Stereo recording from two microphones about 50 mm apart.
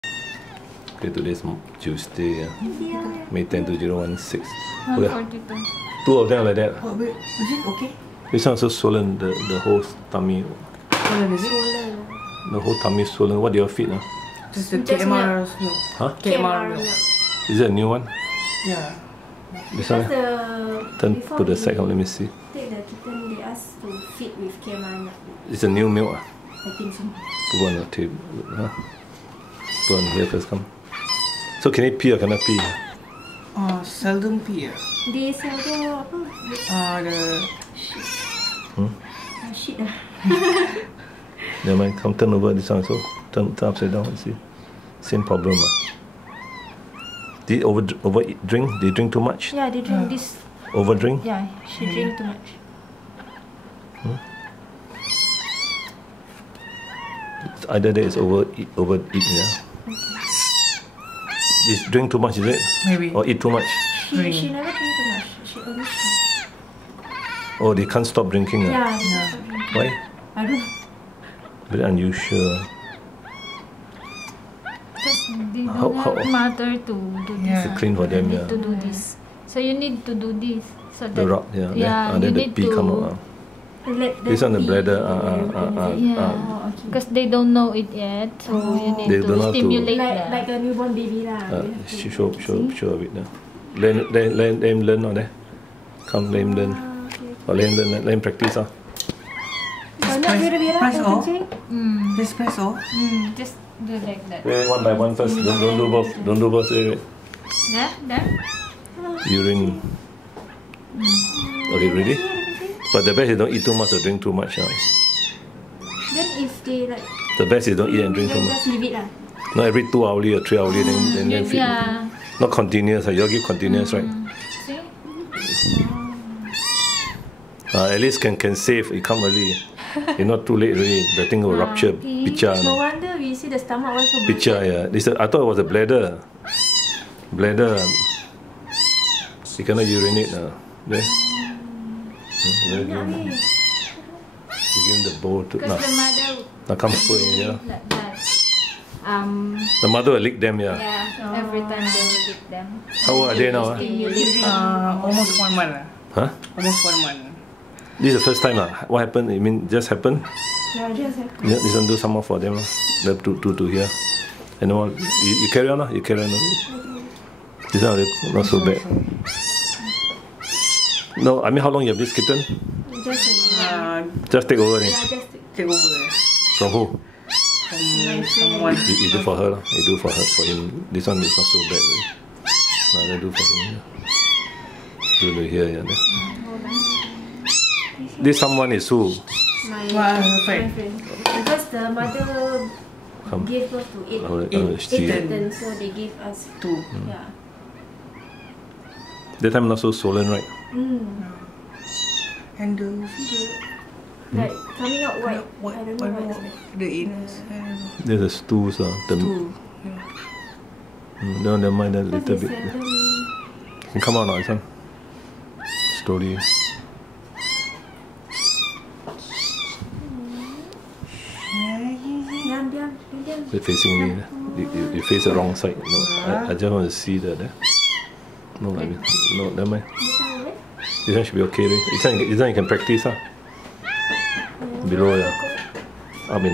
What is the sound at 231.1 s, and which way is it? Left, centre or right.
Speech, centre.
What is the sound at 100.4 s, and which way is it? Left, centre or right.
A woman's voice, right.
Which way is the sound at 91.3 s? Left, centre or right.
Centre.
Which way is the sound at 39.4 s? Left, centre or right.
Right.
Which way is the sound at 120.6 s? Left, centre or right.
Centre.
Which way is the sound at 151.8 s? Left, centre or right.
Left.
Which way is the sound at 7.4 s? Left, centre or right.
Right.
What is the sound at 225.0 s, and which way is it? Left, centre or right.
Speech, centre.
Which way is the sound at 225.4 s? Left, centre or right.
Centre.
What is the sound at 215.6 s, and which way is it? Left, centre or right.
Cat, centre.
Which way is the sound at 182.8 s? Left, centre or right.
Centre.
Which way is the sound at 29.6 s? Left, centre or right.
Centre.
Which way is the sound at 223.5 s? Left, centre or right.
Centre.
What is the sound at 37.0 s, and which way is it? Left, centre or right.
Speech, right.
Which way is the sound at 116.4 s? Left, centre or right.
Centre.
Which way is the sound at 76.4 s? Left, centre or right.
Left.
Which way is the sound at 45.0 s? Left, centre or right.
Centre.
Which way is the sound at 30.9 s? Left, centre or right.
Centre.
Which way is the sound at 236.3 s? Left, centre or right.
Centre.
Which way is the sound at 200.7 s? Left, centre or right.
Right.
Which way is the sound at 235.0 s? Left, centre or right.
Centre.